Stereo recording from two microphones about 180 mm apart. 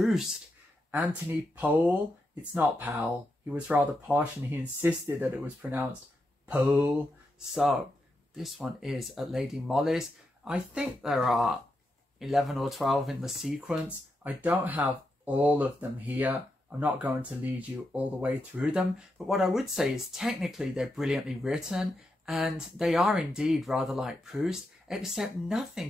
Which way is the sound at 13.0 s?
Centre (ahead or behind).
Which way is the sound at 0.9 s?
10° right (ahead or behind).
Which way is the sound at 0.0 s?
Centre (ahead or behind).